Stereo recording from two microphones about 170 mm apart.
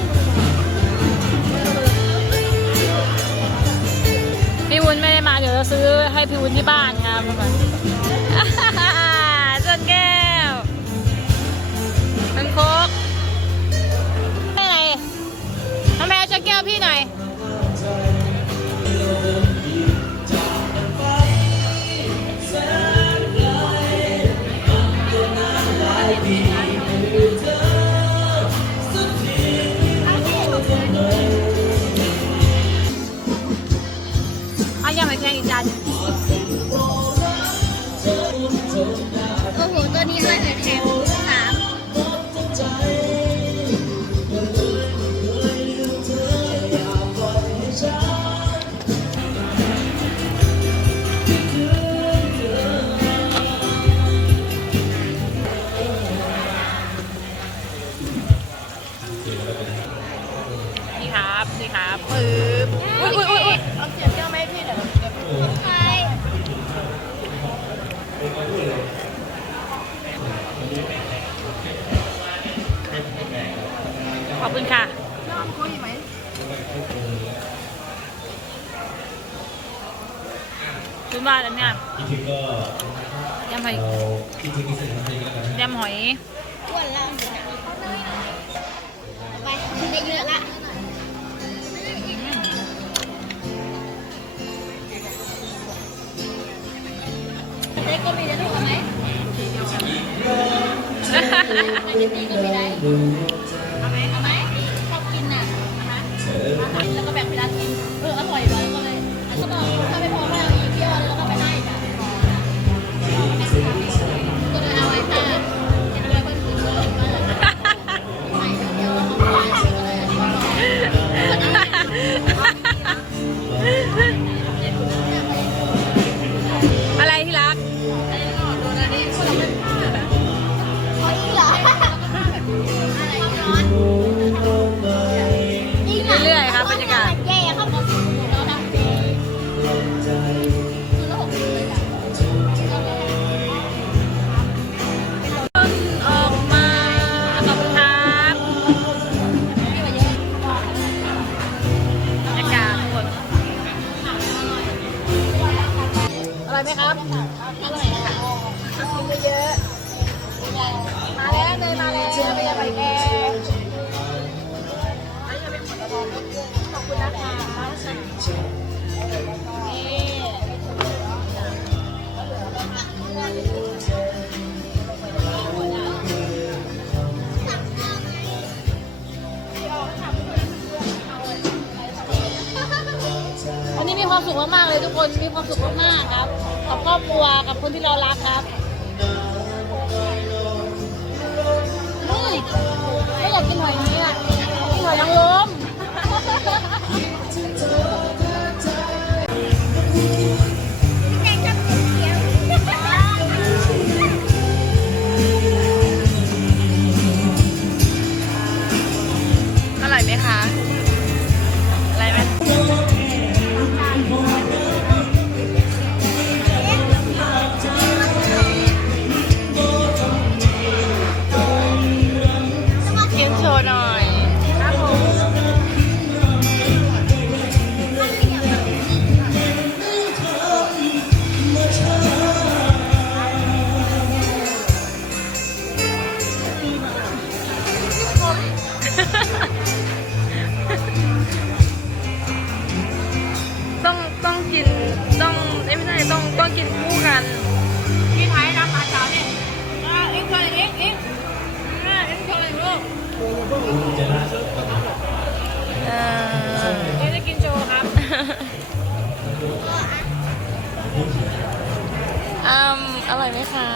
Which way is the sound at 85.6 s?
Centre (ahead or behind).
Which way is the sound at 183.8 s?
25° left (ahead or behind).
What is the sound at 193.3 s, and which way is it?
Children playing, 25° left (ahead or behind).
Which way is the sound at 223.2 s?
40° left (ahead or behind).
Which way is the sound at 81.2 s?
10° right (ahead or behind).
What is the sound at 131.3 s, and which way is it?
Music, 45° left (ahead or behind).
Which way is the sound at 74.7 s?
5° left (ahead or behind).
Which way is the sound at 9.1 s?
10° left (ahead or behind).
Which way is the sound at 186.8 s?
35° left (ahead or behind).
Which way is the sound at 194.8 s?
20° left (ahead or behind).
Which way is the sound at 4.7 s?
20° left (ahead or behind).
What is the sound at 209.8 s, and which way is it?
Music, centre (ahead or behind).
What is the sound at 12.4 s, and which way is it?
Music, 15° left (ahead or behind).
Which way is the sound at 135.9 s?
25° left (ahead or behind).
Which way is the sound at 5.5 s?
30° left (ahead or behind).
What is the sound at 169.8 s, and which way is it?
Sheep, 35° left (ahead or behind).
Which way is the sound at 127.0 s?
10° right (ahead or behind).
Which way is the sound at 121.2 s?
Centre (ahead or behind).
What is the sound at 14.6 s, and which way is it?
Music, 30° left (ahead or behind).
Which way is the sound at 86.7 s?
70° left (ahead or behind).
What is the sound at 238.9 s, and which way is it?
Music, 5° left (ahead or behind).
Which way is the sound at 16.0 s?
5° left (ahead or behind).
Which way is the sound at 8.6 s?
25° left (ahead or behind).